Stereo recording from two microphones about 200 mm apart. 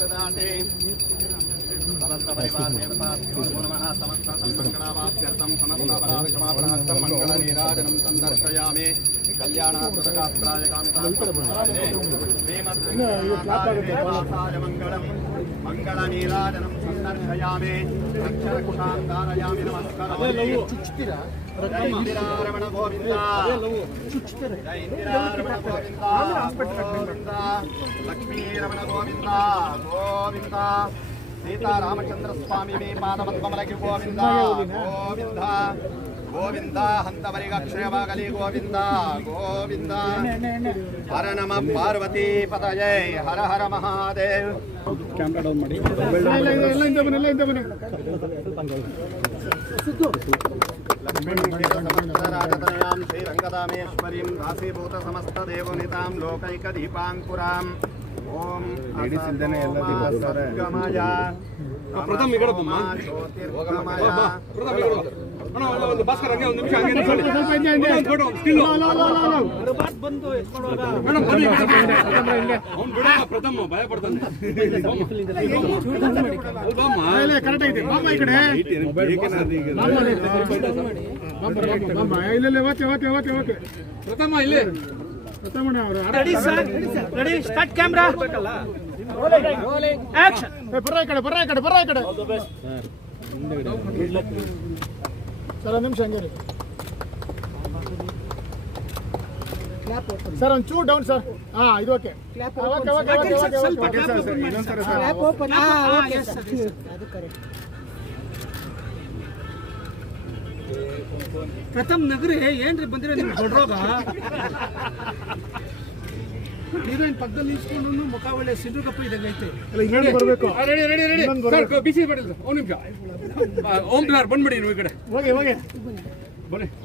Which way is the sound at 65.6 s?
35° left (ahead or behind).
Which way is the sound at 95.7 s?
25° left (ahead or behind).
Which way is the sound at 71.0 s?
50° left (ahead or behind).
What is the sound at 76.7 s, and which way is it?
Speech, 40° left (ahead or behind).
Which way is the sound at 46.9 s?
45° left (ahead or behind).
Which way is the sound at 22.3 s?
Centre (ahead or behind).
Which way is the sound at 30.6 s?
5° right (ahead or behind).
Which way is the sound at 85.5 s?
50° left (ahead or behind).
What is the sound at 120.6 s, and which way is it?
Speech, 45° left (ahead or behind).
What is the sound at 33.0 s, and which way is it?
Speech, centre (ahead or behind).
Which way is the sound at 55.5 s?
5° left (ahead or behind).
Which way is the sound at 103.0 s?
55° left (ahead or behind).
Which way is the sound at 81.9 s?
50° left (ahead or behind).